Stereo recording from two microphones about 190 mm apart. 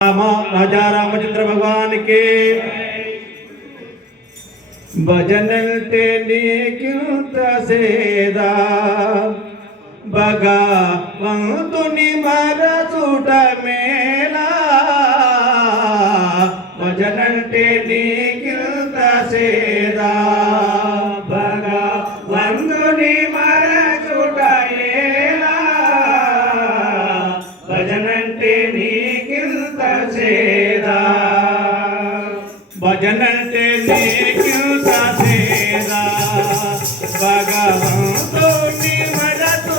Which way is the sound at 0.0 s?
60° right (ahead or behind).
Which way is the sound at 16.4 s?
55° right (ahead or behind).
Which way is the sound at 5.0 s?
60° right (ahead or behind).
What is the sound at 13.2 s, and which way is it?
Speech, 60° right (ahead or behind).